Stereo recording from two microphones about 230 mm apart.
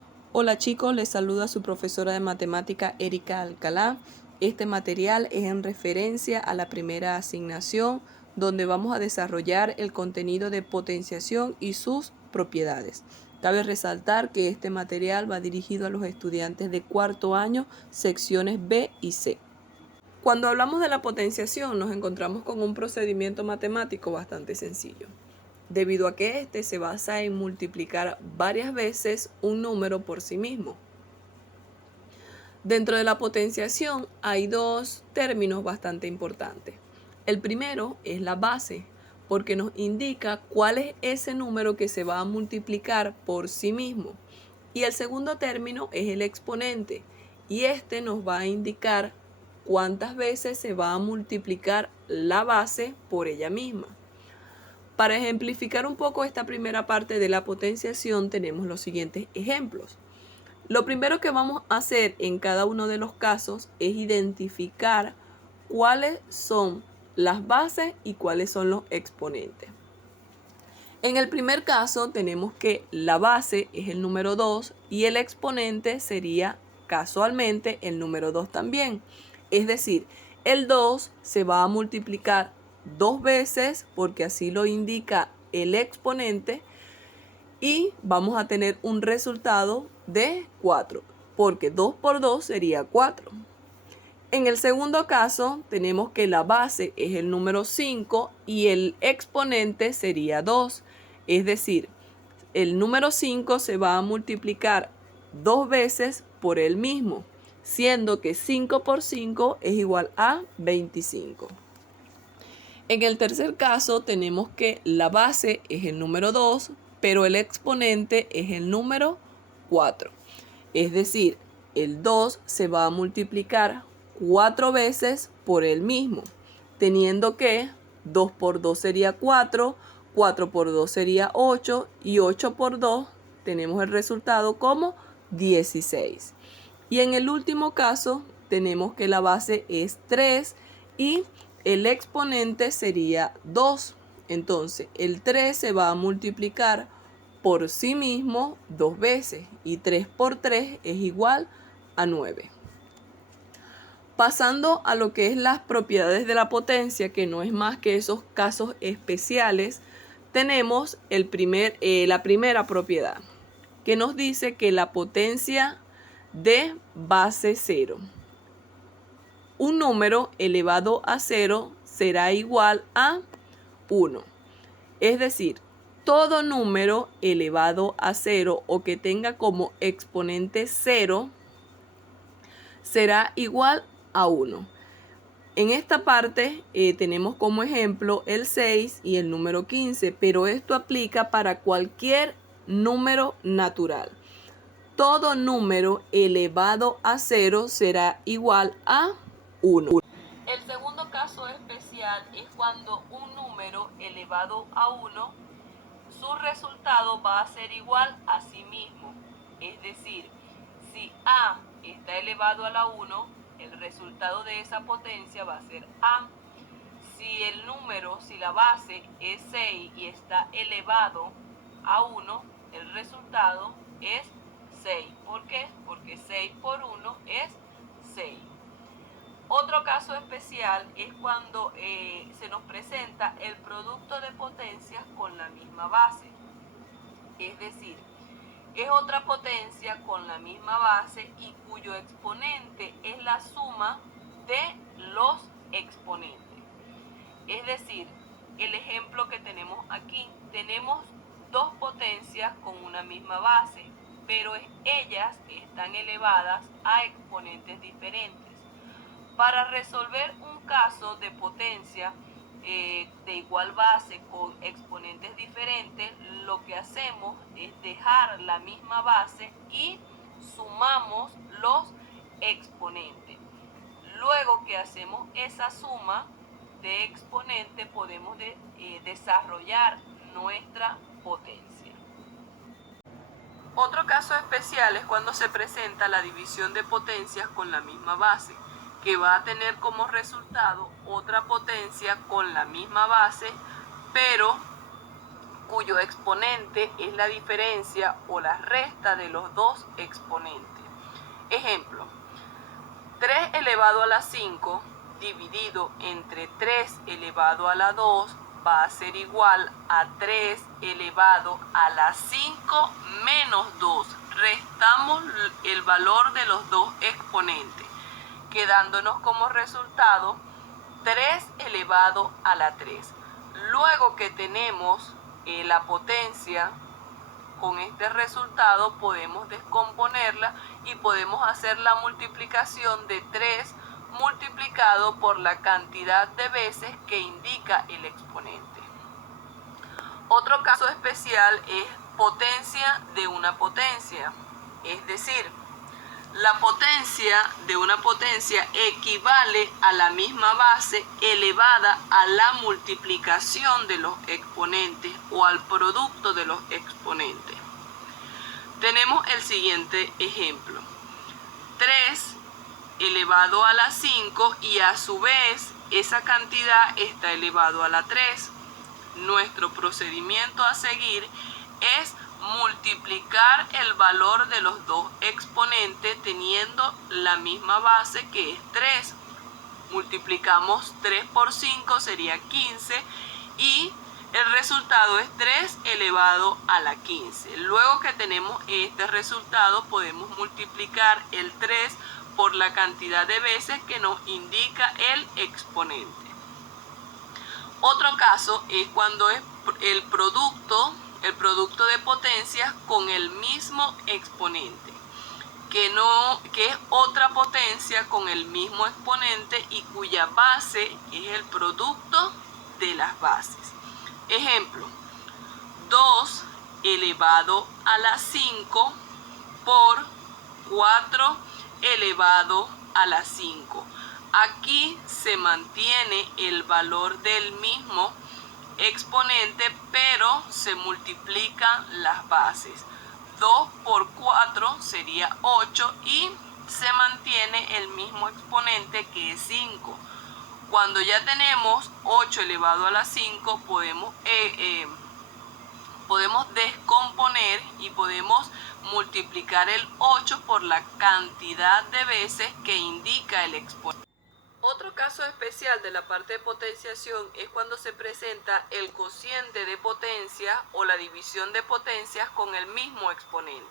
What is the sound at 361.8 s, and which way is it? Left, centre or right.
Speech, right.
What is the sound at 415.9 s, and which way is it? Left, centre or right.
Speech, right.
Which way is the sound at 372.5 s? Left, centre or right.
Right.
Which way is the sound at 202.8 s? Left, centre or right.
Centre.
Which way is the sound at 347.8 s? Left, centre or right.
Right.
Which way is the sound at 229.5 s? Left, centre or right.
Centre.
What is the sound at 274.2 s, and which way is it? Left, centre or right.
Speech, centre.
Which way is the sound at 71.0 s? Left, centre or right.
Centre.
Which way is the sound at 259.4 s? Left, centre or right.
Centre.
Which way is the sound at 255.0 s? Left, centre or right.
Centre.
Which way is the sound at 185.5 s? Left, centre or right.
Centre.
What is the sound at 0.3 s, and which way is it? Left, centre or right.
A woman's voice, right.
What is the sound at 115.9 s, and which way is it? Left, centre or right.
Speech, right.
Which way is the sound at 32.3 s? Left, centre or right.
Centre.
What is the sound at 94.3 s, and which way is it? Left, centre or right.
A woman's voice, centre.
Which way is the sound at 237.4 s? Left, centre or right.
Centre.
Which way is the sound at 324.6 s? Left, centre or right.
Right.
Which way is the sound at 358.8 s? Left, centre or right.
Right.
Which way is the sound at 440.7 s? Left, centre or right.
Right.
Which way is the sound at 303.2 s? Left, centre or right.
Right.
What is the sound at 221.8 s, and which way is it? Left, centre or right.
A man's voice, right.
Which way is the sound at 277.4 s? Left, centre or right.
Centre.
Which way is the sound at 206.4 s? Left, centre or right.
Centre.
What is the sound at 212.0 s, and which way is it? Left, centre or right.
A woman's voice, centre.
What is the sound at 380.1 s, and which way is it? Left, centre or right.
Speech, right.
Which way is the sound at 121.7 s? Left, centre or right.
Centre.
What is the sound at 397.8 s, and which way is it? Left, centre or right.
Speech, right.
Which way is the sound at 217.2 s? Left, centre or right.
Centre.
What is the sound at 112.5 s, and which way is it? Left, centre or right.
Speech, right.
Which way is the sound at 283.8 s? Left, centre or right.
Right.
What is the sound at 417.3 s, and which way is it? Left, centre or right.
A woman's voice, right.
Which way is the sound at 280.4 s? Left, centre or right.
Centre.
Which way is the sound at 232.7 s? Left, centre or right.
Centre.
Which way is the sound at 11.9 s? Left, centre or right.
Centre.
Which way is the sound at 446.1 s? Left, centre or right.
Right.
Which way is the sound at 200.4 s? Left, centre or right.
Centre.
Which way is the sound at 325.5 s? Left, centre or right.
Right.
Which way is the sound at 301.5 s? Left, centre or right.
Right.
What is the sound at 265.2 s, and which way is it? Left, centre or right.
Speech, centre.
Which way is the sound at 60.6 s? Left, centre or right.
Centre.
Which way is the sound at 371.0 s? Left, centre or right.
Right.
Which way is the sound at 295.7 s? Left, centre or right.
Right.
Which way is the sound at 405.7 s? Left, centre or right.
Right.